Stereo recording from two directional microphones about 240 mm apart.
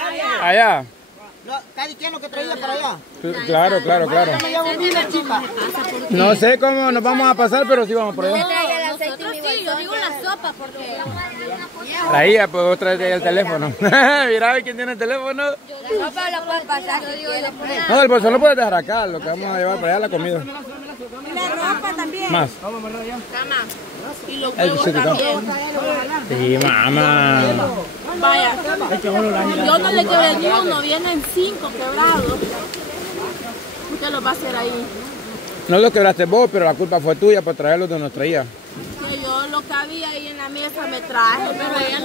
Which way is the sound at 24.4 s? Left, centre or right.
Left.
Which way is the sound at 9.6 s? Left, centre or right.
Left.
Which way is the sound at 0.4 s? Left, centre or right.
Centre.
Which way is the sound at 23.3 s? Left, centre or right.
Left.